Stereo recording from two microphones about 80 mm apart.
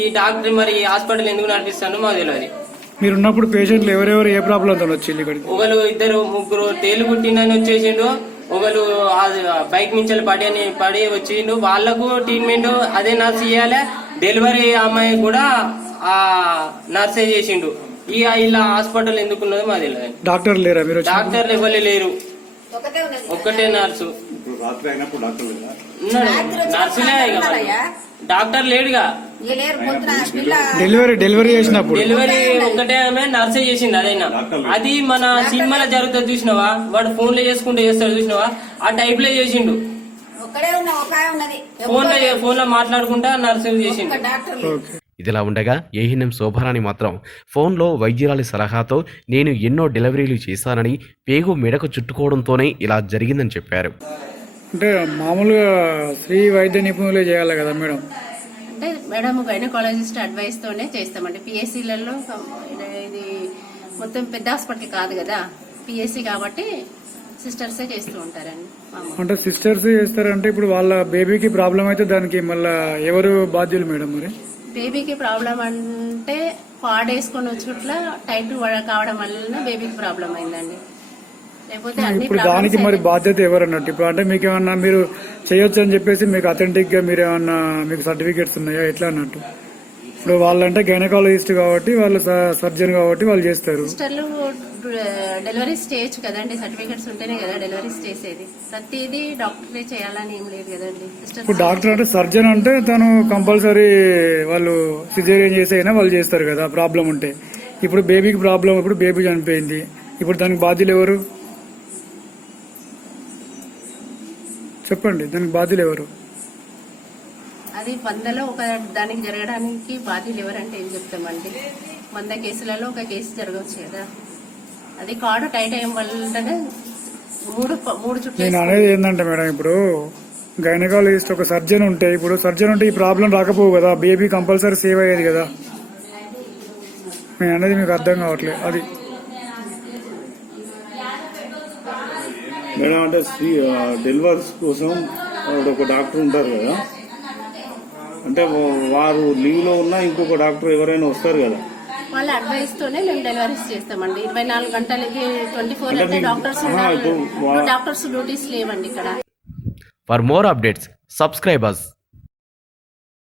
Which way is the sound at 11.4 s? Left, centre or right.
Centre.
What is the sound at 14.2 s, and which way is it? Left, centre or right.
A man's voice, centre.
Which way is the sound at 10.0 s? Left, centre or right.
Centre.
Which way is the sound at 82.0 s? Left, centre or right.
Centre.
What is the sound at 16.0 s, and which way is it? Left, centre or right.
Speech, centre.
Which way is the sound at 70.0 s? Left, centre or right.
Right.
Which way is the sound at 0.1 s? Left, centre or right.
Centre.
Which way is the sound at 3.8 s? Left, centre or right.
Centre.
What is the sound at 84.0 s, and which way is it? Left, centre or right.
A man's voice, right.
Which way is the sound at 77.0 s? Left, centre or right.
Centre.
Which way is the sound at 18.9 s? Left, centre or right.
Centre.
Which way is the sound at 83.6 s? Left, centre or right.
Centre.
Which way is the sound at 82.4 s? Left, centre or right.
Right.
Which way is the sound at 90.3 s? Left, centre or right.
Right.